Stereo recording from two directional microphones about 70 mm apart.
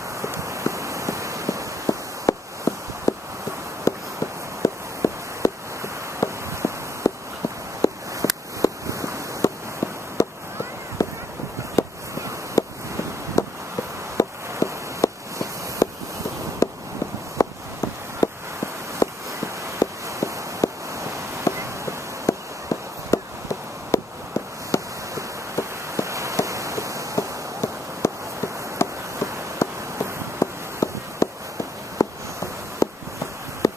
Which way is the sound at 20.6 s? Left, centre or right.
Left.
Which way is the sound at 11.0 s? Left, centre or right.
Left.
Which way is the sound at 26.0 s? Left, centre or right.
Right.